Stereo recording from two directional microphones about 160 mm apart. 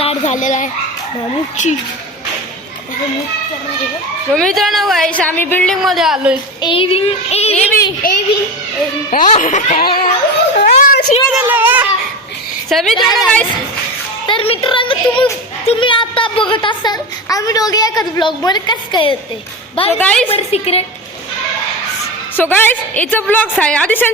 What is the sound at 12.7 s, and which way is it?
A woman's voice, centre (ahead or behind).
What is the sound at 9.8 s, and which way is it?
Speech, 65° left (ahead or behind).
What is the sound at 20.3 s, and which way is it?
A child's voice, 40° left (ahead or behind).